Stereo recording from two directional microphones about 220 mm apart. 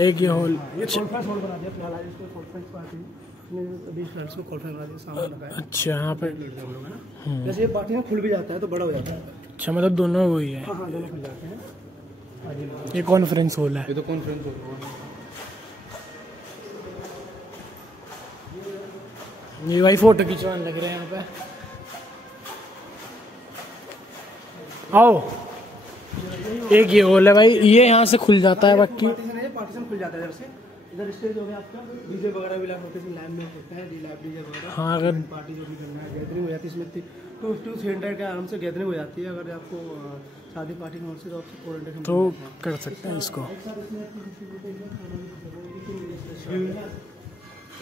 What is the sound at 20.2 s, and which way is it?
A man's voice, 15° right (ahead or behind).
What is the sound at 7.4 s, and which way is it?
Speech, 45° right (ahead or behind).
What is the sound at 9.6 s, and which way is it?
A man's voice, 5° right (ahead or behind).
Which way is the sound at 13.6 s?
5° right (ahead or behind).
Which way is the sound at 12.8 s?
10° right (ahead or behind).